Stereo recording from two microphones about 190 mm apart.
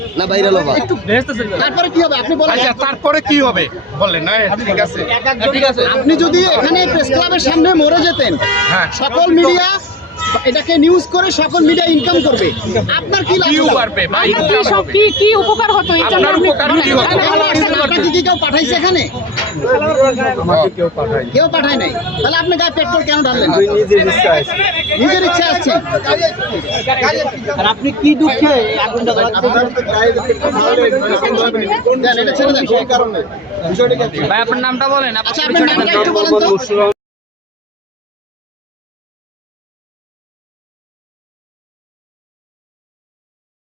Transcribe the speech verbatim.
না ভাইরাল হবে একটু ভেস্তেছে তারপরে কি হবে আপনি বলেন আচ্ছা তারপরে কি হবে বলেন না ঠিক আছে ঠিক আছে আপনি যদি এখানে প্রেস ক্লাবের সামনে মরে যেতেন হ্যাঁ সকল মিডিয়া এটাকে নিউজ করে সকল মিডিয়া ইনকাম করবে আপনার কি লাভ হবে ভাই সব কি কি উপকার হতো এই জন্য উপকার কি হতো আপনাকে কি কেউ পাঠাইছে এখানে আমাকে কেউ পাঠায় কেউ পাঠায় নাই তাহলে আপনি গায়ে পেট্রোল কেন ঢাললেন নিজের ইচ্ছা আছে নিজের ইচ্ছা আছে আর আপনি কি দুঃখে আগুনটা দেন এটা ছেড়ে দেন সেই কারণে ভাই আপনার নামটা বলেন আচ্ছা আপনার নামটা একটু বলেন তো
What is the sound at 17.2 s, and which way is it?
A man's voice, 60° left (ahead or behind).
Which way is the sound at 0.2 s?
30° right (ahead or behind).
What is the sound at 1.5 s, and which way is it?
A man's voice, 60° left (ahead or behind).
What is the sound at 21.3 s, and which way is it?
A man's voice, 60° left (ahead or behind).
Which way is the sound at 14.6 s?
25° left (ahead or behind).